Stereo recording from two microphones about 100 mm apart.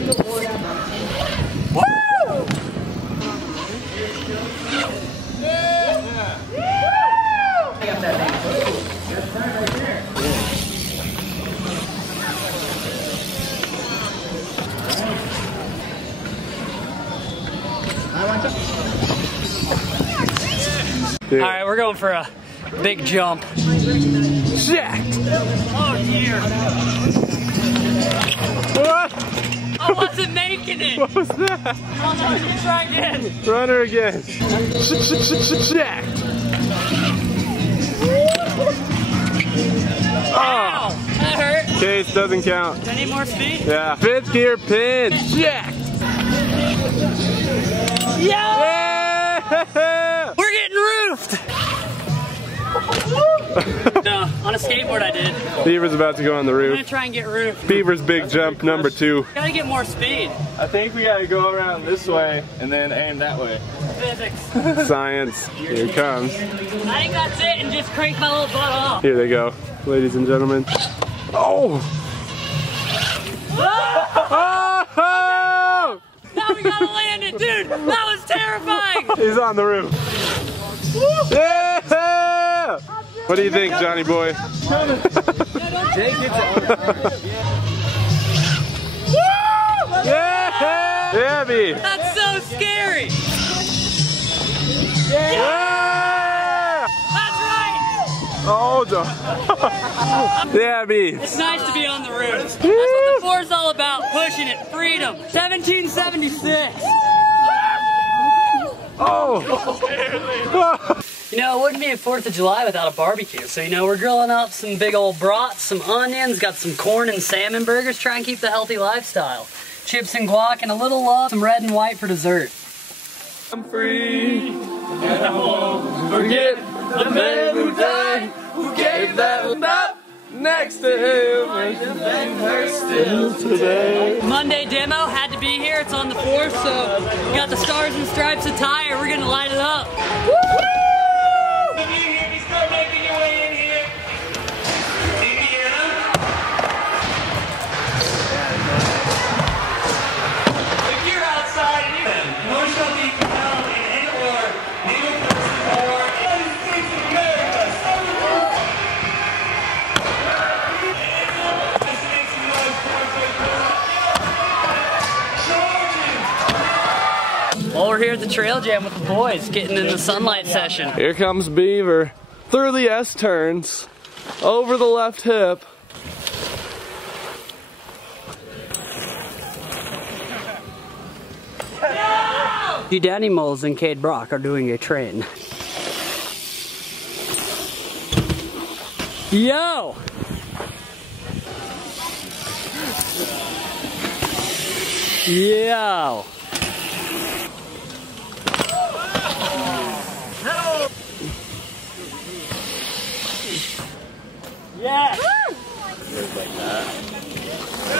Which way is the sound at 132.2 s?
45° right (ahead or behind).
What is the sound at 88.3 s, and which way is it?
Music, centre (ahead or behind).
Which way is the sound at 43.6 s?
15° left (ahead or behind).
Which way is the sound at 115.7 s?
5° left (ahead or behind).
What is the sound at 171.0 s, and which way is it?
Speech, 10° left (ahead or behind).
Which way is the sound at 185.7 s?
Centre (ahead or behind).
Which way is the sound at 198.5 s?
Centre (ahead or behind).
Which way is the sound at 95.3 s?
5° left (ahead or behind).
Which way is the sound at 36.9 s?
Centre (ahead or behind).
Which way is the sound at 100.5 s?
20° left (ahead or behind).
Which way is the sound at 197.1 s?
20° left (ahead or behind).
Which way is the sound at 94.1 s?
50° left (ahead or behind).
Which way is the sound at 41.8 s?
10° left (ahead or behind).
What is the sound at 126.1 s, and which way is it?
A man's voice, 15° right (ahead or behind).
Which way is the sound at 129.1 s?
10° left (ahead or behind).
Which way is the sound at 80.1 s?
5° left (ahead or behind).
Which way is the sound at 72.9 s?
Centre (ahead or behind).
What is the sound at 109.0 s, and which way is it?
Speech, 5° left (ahead or behind).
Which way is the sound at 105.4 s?
20° left (ahead or behind).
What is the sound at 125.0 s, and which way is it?
Speech, 40° right (ahead or behind).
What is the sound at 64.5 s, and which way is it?
Speech, 20° left (ahead or behind).